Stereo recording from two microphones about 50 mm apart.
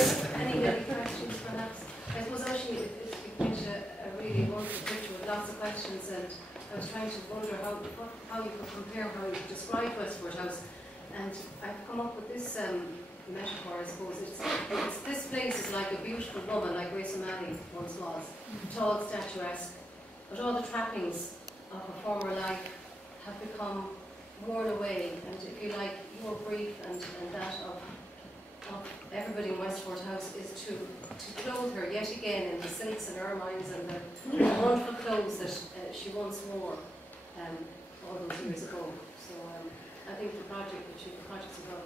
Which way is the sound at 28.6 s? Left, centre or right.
Centre.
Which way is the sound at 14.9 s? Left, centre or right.
Left.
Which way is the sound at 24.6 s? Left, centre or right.
Centre.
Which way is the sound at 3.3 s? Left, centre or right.
Left.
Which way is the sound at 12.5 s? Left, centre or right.
Left.